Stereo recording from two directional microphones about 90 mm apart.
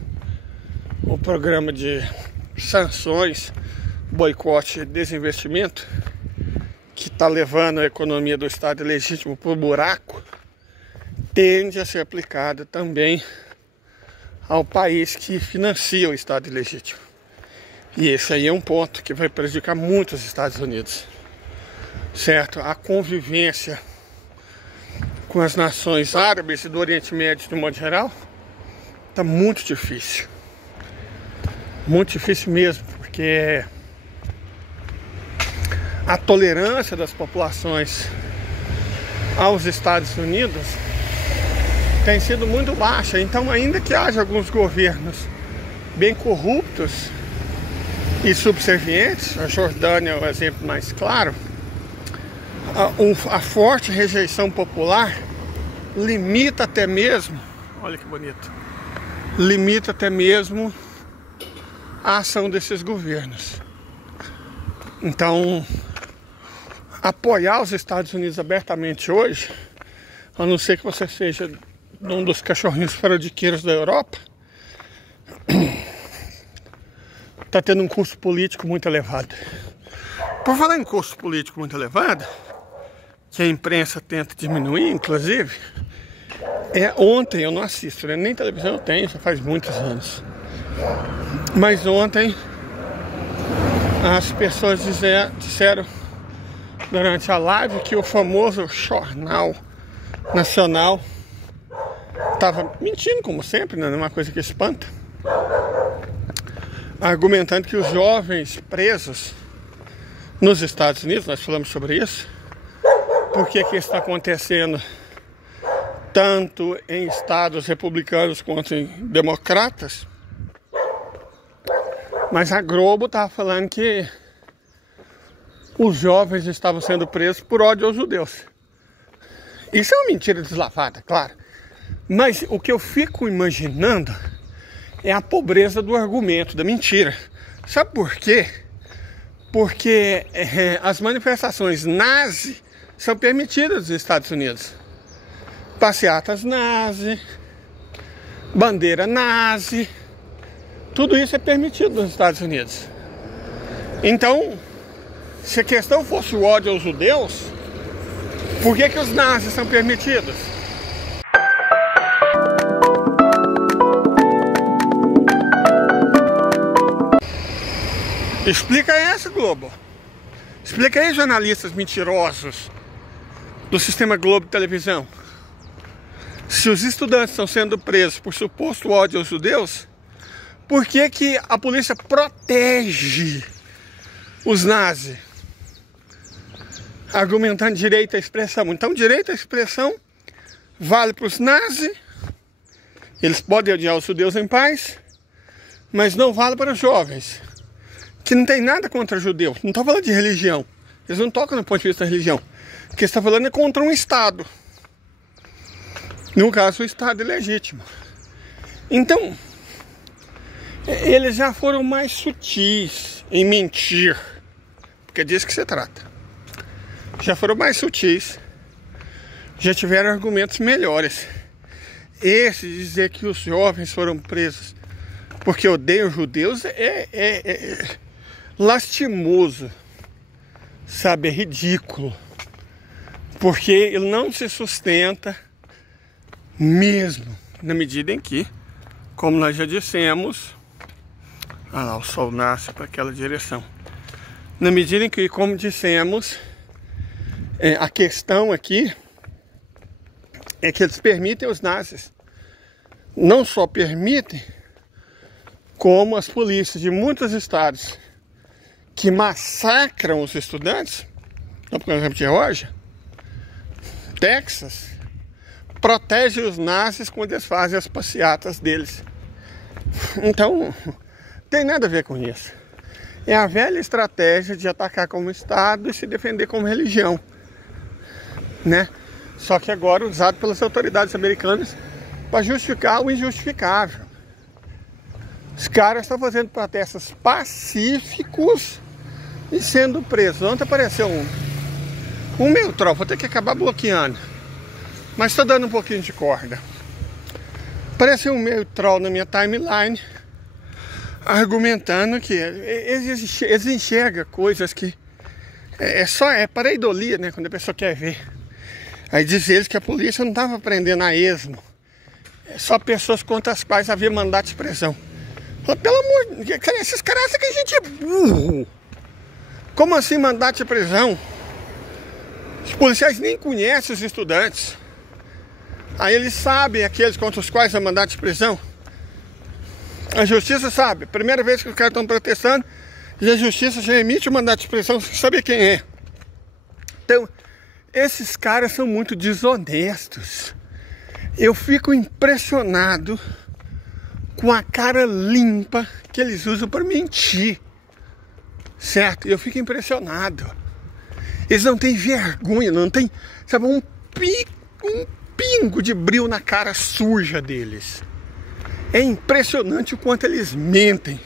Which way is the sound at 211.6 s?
90° right.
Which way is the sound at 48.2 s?
45° right (ahead or behind).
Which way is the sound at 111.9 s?
75° right (ahead or behind).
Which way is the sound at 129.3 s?
45° right (ahead or behind).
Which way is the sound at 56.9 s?
25° right (ahead or behind).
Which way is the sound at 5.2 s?
75° right (ahead or behind).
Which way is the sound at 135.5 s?
35° right (ahead or behind).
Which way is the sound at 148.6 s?
40° right (ahead or behind).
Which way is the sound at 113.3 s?
45° right (ahead or behind).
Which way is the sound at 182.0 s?
20° right (ahead or behind).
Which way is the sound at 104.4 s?
40° right (ahead or behind).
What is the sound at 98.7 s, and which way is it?
Speech, 75° right (ahead or behind).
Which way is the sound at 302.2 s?
25° right (ahead or behind).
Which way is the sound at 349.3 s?
55° right (ahead or behind).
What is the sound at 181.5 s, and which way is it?
Speech, 60° right (ahead or behind).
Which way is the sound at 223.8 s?
35° right (ahead or behind).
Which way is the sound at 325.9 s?
45° right (ahead or behind).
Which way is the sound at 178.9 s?
30° right (ahead or behind).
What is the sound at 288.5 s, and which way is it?
Speech, 40° right (ahead or behind).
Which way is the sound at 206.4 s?
70° right (ahead or behind).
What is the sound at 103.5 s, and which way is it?
Speech, 45° right (ahead or behind).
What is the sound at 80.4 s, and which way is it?
Speech, centre (ahead or behind).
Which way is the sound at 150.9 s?
70° right (ahead or behind).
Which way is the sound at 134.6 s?
55° right (ahead or behind).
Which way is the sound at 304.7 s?
40° right (ahead or behind).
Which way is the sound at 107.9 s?
65° right (ahead or behind).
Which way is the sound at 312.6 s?
35° right (ahead or behind).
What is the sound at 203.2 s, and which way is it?
Speech, 40° right (ahead or behind).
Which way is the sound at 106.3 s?
40° right (ahead or behind).